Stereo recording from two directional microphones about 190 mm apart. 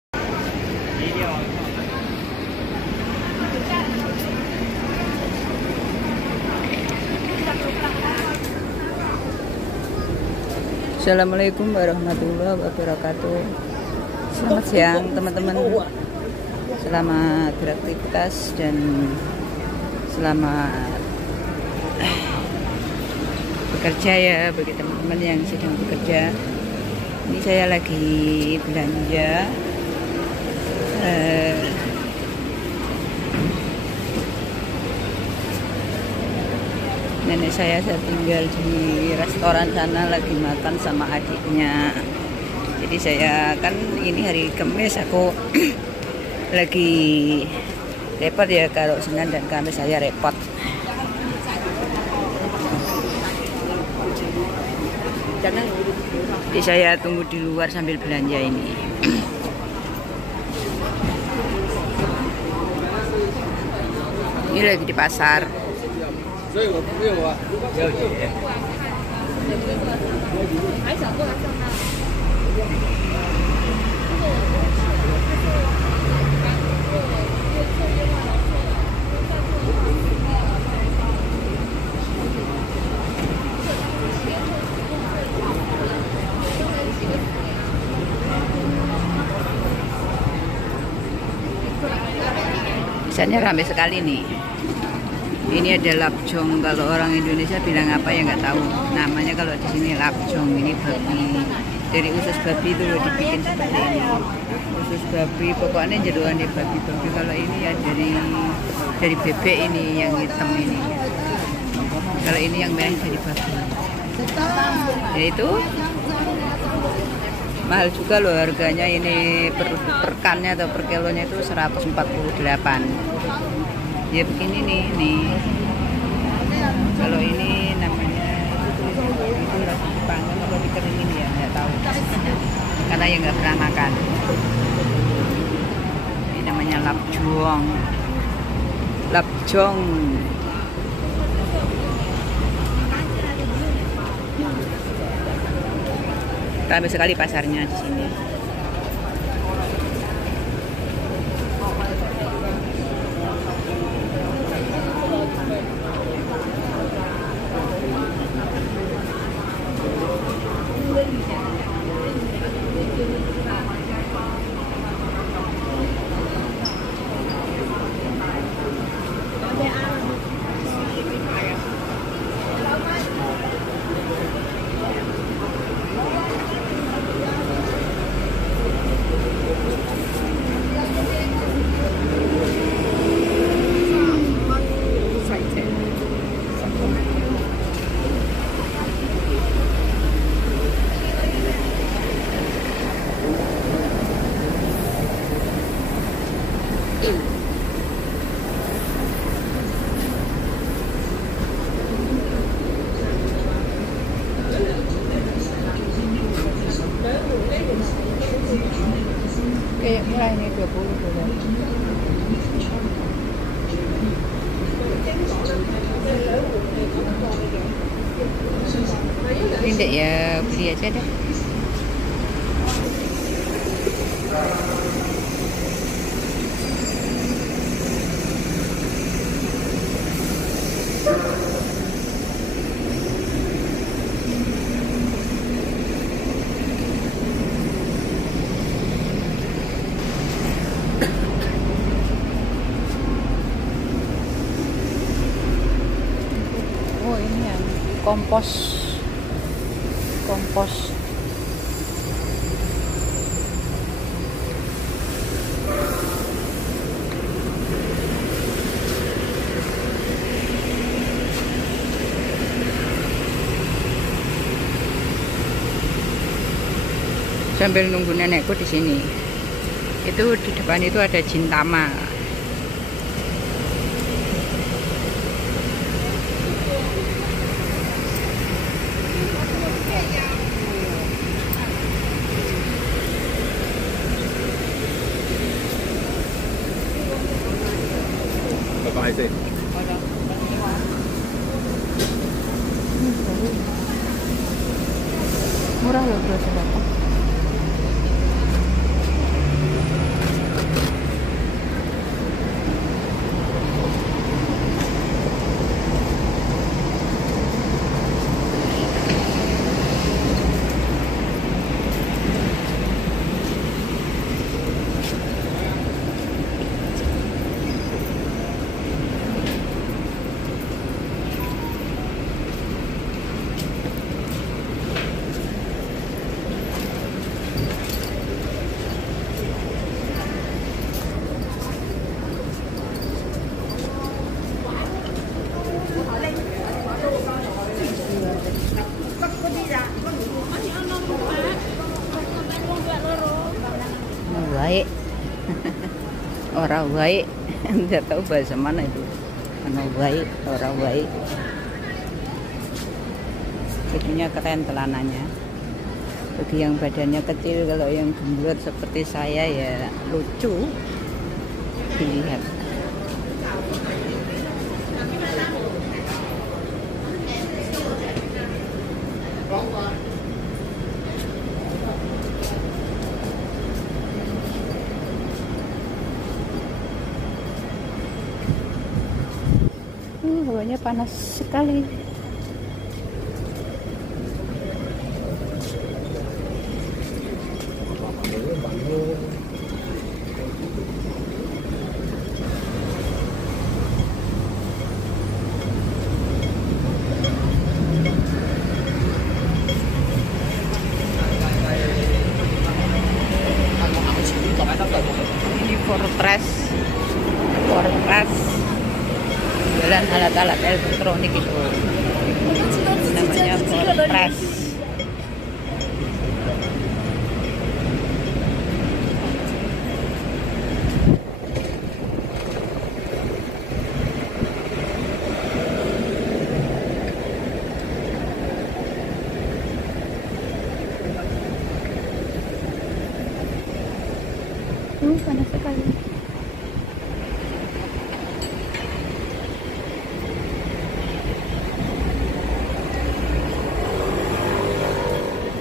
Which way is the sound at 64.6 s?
10° right (ahead or behind).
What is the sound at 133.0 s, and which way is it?
Speech, centre (ahead or behind).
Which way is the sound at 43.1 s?
Centre (ahead or behind).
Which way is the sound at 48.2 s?
5° right (ahead or behind).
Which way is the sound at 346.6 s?
Centre (ahead or behind).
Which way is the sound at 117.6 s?
25° right (ahead or behind).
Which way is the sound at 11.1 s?
25° left (ahead or behind).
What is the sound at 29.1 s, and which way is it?
Speech, 10° right (ahead or behind).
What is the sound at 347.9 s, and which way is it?
Speech, 5° right (ahead or behind).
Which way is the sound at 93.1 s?
5° left (ahead or behind).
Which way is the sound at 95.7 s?
Centre (ahead or behind).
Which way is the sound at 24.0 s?
5° right (ahead or behind).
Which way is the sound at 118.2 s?
10° right (ahead or behind).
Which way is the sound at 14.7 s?
15° left (ahead or behind).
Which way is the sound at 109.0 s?
Centre (ahead or behind).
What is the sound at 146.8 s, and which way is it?
Speech, 5° left (ahead or behind).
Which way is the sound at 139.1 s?
20° right (ahead or behind).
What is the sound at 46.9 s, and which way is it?
Speech, 5° right (ahead or behind).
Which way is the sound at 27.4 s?
10° right (ahead or behind).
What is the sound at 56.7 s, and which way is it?
Speech, 5° left (ahead or behind).